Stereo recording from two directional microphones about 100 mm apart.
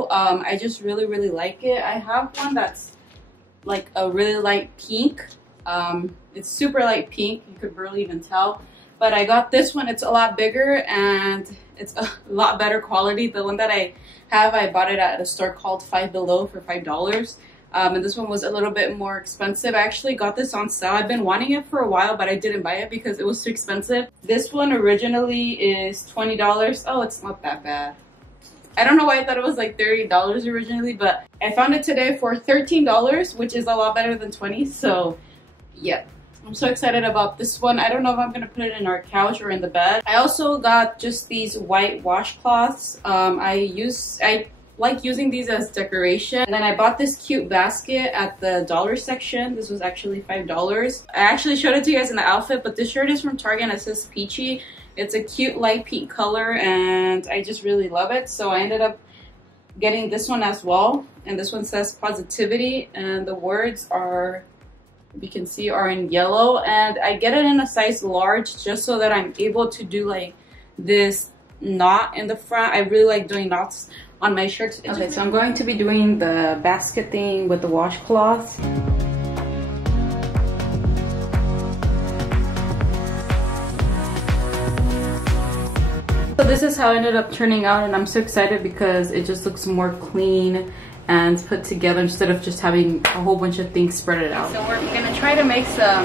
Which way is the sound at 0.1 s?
15° right (ahead or behind).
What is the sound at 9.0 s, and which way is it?
Speech, 15° right (ahead or behind).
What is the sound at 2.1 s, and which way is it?
A woman's voice, 15° left (ahead or behind).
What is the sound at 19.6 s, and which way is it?
Speech, 15° right (ahead or behind).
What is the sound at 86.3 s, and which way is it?
A woman's voice, 10° right (ahead or behind).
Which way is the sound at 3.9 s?
15° right (ahead or behind).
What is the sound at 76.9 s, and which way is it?
A woman's voice, 15° right (ahead or behind).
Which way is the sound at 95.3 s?
15° right (ahead or behind).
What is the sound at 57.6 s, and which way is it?
Speech, 15° right (ahead or behind).